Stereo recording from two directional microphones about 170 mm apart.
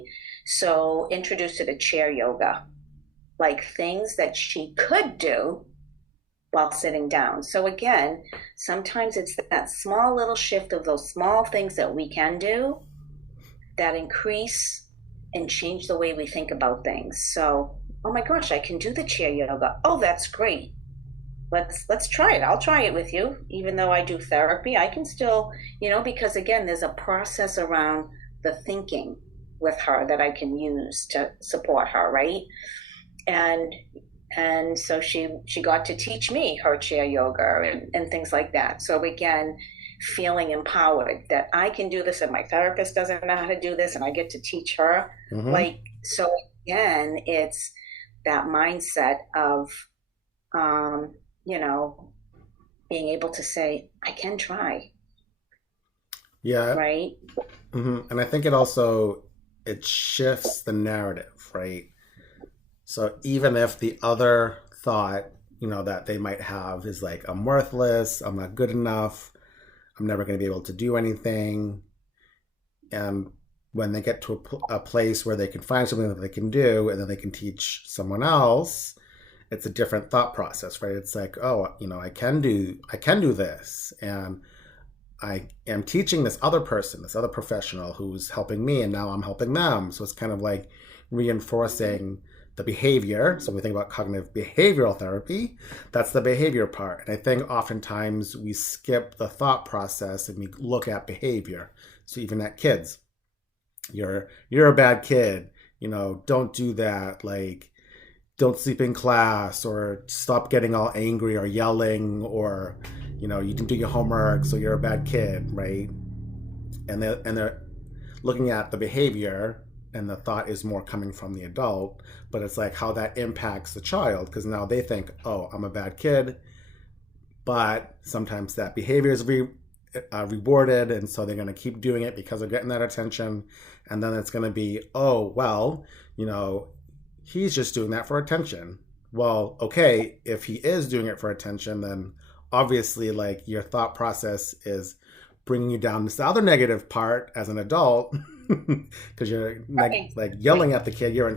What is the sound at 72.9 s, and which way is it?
Speech, 15° left (ahead or behind).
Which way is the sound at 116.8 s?
15° left (ahead or behind).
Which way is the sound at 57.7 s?
15° left (ahead or behind).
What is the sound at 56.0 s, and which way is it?
Clicking, 15° left (ahead or behind).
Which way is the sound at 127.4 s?
15° left (ahead or behind).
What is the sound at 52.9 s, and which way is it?
Speech, 25° right (ahead or behind).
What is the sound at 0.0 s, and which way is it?
Speech, 30° right (ahead or behind).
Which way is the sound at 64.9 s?
15° left (ahead or behind).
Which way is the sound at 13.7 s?
25° right (ahead or behind).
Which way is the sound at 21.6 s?
25° right (ahead or behind).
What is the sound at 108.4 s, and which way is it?
Speech, 10° left (ahead or behind).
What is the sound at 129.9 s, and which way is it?
Speech, 15° left (ahead or behind).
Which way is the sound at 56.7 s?
30° right (ahead or behind).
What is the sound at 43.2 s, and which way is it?
Speech, 30° right (ahead or behind).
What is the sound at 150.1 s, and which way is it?
Speech, 15° left (ahead or behind).